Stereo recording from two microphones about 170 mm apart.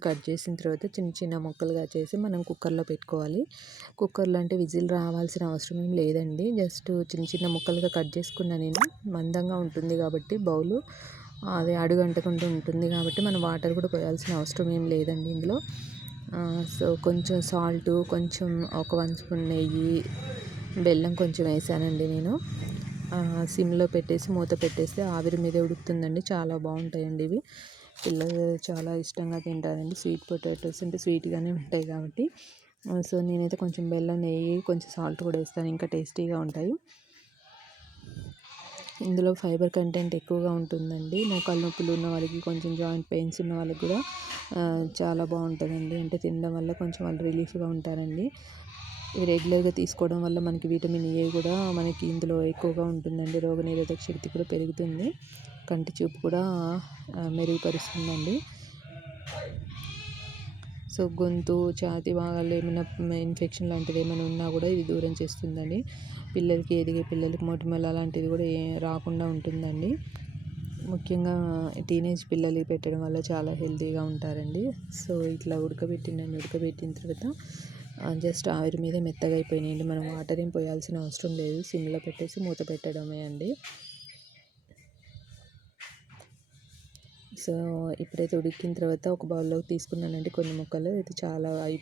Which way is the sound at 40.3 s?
Centre (ahead or behind).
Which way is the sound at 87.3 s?
20° right (ahead or behind).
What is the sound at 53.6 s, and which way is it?
Speech, 25° right (ahead or behind).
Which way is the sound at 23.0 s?
25° right (ahead or behind).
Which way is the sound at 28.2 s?
20° right (ahead or behind).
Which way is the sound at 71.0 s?
25° right (ahead or behind).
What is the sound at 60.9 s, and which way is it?
Speech, 25° right (ahead or behind).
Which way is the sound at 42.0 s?
15° right (ahead or behind).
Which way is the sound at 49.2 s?
25° right (ahead or behind).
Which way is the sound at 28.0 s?
35° right (ahead or behind).